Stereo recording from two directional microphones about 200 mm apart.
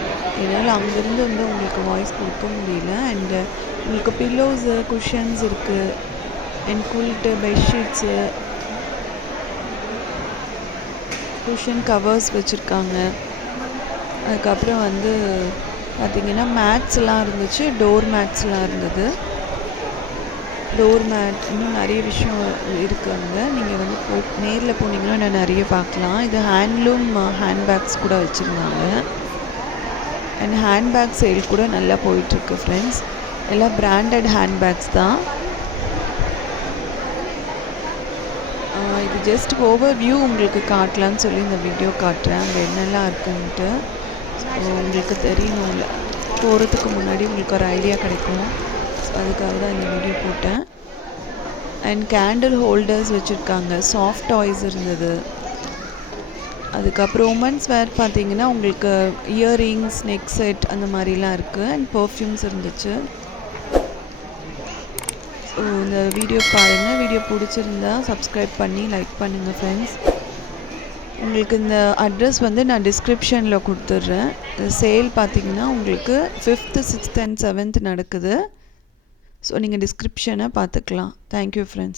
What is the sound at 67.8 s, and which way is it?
A woman's voice, 40° left (ahead or behind).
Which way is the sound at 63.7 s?
Centre (ahead or behind).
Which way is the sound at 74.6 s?
45° left (ahead or behind).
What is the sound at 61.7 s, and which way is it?
A woman's voice, 40° left (ahead or behind).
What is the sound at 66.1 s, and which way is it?
Speech, centre (ahead or behind).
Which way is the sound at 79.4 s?
45° left (ahead or behind).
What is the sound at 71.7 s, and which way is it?
Speech, 40° left (ahead or behind).